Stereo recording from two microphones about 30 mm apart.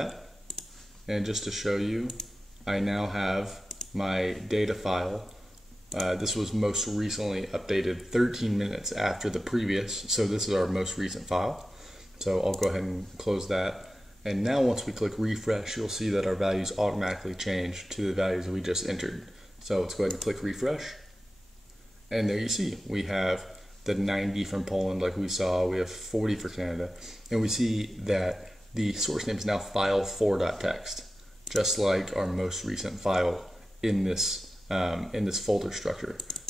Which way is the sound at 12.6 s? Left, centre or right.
Centre.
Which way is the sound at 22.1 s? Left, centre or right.
Centre.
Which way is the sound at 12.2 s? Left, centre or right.
Right.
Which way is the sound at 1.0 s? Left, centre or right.
Centre.